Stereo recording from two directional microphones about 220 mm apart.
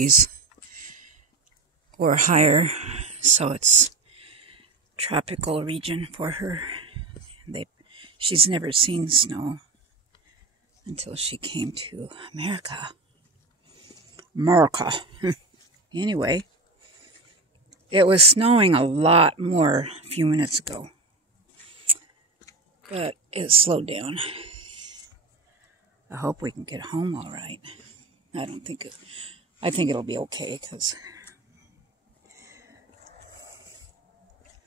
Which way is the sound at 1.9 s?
40° right (ahead or behind).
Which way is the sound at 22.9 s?
25° right (ahead or behind).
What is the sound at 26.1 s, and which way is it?
Speech, 15° right (ahead or behind).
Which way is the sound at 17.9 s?
25° right (ahead or behind).